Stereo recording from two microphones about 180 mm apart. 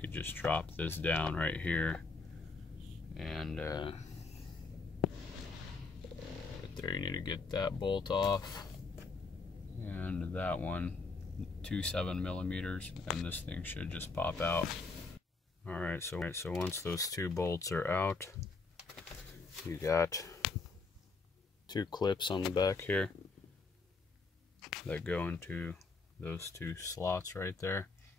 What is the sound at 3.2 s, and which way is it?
Speech, centre (ahead or behind).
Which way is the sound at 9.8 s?
10° left (ahead or behind).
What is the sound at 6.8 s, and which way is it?
Speech, 20° left (ahead or behind).